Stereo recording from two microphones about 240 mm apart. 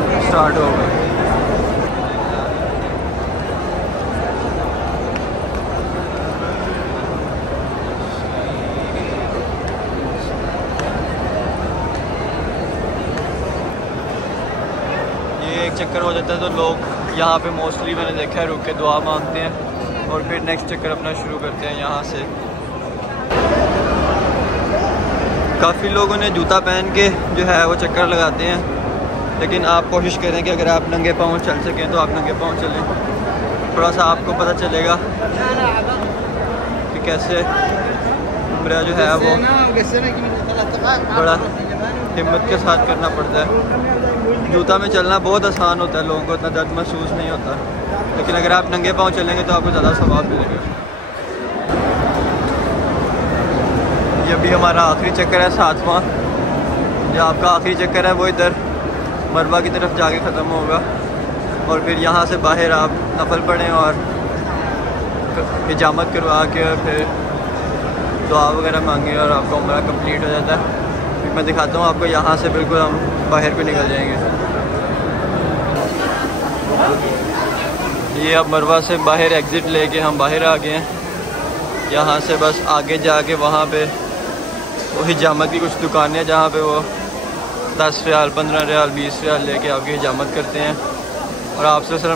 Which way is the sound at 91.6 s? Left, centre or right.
Centre.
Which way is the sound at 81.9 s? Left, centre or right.
Centre.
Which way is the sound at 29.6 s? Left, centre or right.
Centre.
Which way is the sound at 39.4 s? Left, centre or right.
Right.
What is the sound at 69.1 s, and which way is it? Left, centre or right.
Speech, centre.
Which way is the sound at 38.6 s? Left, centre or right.
Centre.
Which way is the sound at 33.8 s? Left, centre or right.
Centre.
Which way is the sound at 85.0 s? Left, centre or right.
Centre.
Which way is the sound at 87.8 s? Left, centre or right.
Centre.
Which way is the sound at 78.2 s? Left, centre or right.
Centre.